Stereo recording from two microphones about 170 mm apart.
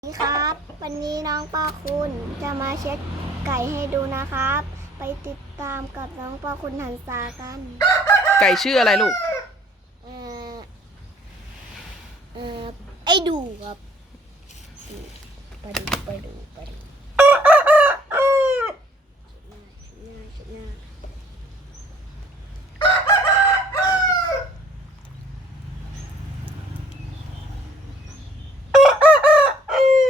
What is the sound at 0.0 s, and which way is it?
Chicken, 20° right (ahead or behind).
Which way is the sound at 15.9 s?
Centre (ahead or behind).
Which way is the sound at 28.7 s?
5° right (ahead or behind).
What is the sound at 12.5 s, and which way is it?
A child's voice, 30° right (ahead or behind).